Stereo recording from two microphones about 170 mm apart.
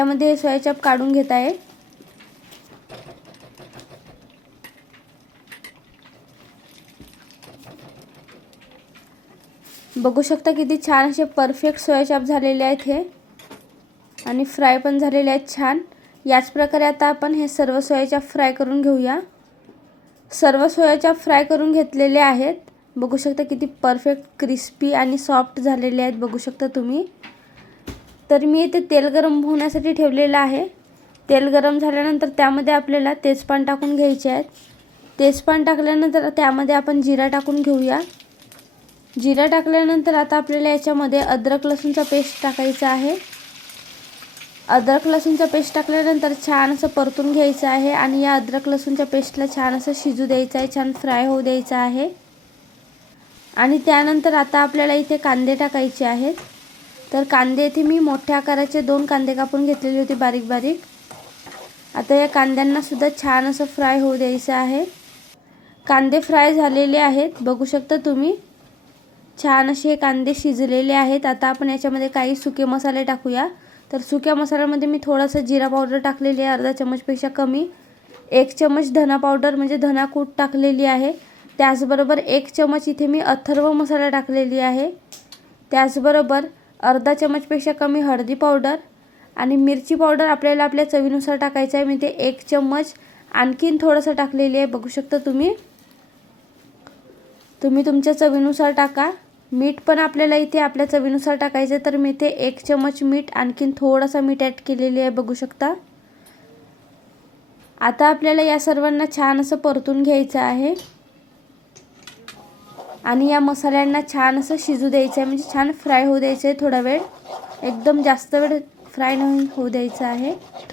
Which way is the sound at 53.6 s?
25° left (ahead or behind).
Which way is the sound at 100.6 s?
15° left (ahead or behind).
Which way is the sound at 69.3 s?
25° left (ahead or behind).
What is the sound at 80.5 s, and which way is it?
A woman's voice, 20° left (ahead or behind).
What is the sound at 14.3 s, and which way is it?
Speech, 20° left (ahead or behind).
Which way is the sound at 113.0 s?
15° left (ahead or behind).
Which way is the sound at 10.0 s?
20° left (ahead or behind).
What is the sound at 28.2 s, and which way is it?
A woman's voice, 15° left (ahead or behind).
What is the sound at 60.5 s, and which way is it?
A woman's voice, 20° left (ahead or behind).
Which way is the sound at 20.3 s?
20° left (ahead or behind).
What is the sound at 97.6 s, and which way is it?
A woman's voice, 15° left (ahead or behind).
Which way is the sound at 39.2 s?
25° left (ahead or behind).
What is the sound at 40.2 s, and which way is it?
A woman's voice, 20° left (ahead or behind).